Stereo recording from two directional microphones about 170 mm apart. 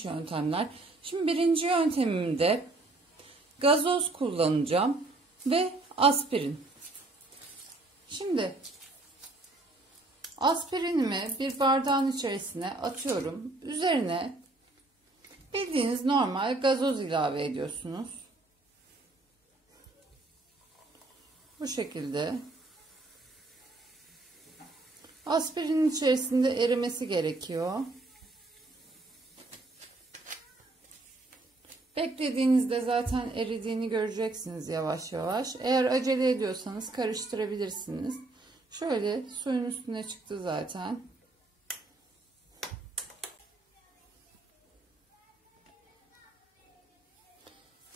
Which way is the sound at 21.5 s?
25° right (ahead or behind).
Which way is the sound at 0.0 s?
30° right (ahead or behind).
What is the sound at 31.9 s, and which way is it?
A woman's voice, 35° right (ahead or behind).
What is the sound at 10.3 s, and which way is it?
A woman's voice, 25° right (ahead or behind).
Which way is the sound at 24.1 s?
Centre (ahead or behind).